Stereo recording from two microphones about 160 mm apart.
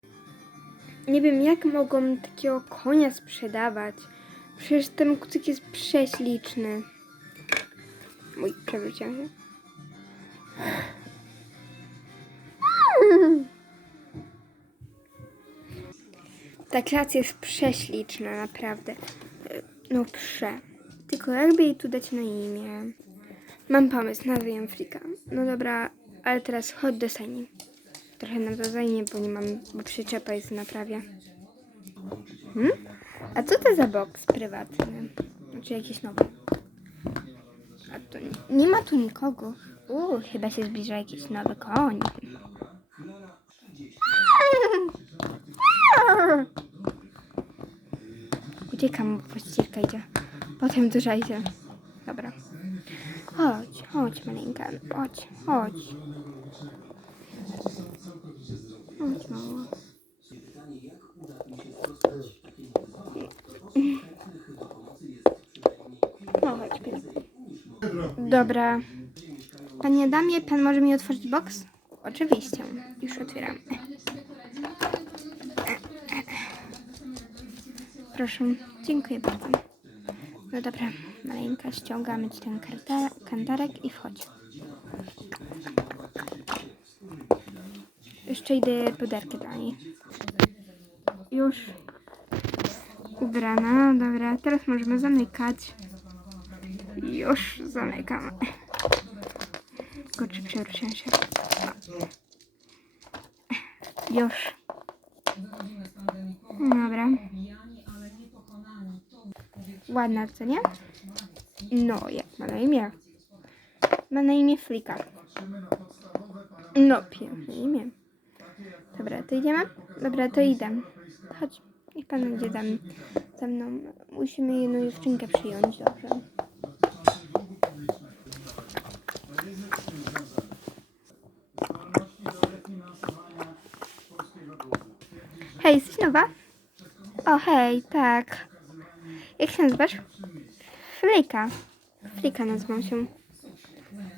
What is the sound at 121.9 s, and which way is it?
Speech, 5° left (ahead or behind).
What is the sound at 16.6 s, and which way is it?
A woman's voice, 5° right (ahead or behind).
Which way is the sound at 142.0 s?
5° left (ahead or behind).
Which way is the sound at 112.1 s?
5° left (ahead or behind).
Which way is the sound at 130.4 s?
20° left (ahead or behind).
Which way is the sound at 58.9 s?
10° left (ahead or behind).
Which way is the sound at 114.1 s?
5° left (ahead or behind).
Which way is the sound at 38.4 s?
20° left (ahead or behind).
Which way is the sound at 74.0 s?
20° left (ahead or behind).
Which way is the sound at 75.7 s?
10° right (ahead or behind).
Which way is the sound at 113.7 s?
20° left (ahead or behind).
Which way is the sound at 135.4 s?
Centre (ahead or behind).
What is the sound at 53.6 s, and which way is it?
Speech, 10° left (ahead or behind).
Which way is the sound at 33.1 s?
15° left (ahead or behind).